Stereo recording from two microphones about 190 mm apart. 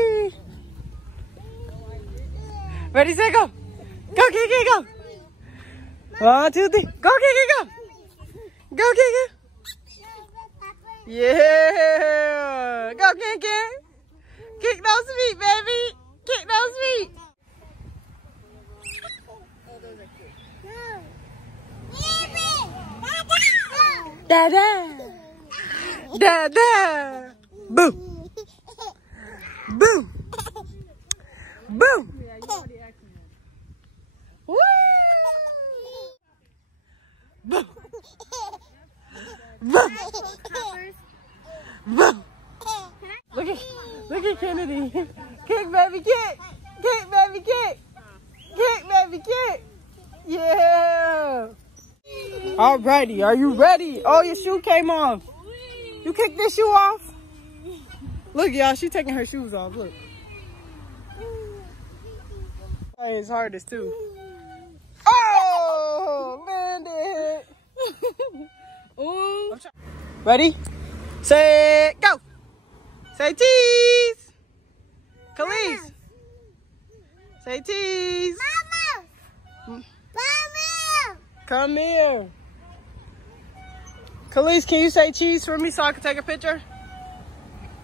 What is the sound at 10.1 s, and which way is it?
Child singing, 40° left (ahead or behind).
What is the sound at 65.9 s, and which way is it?
Wail, 25° left (ahead or behind).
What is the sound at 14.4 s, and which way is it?
Speech, 5° left (ahead or behind).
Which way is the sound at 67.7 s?
55° left (ahead or behind).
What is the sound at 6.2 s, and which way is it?
Speech, 15° left (ahead or behind).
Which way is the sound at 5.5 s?
5° left (ahead or behind).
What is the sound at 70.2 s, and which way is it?
Speech, 25° left (ahead or behind).